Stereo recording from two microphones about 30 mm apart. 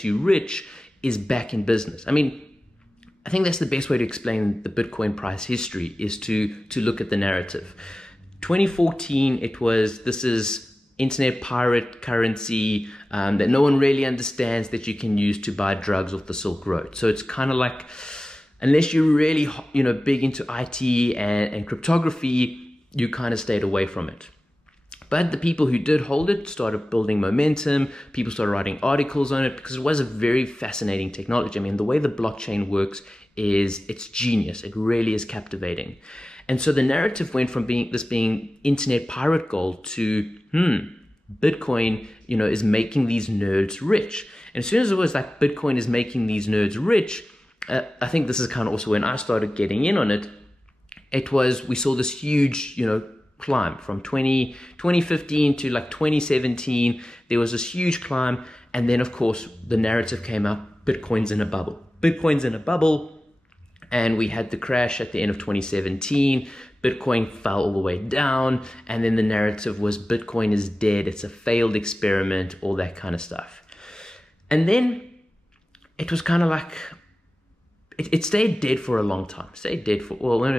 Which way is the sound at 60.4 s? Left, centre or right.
Left.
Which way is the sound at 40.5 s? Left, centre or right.
Left.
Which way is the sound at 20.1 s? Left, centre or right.
Left.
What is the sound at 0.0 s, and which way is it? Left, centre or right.
A man's voice, left.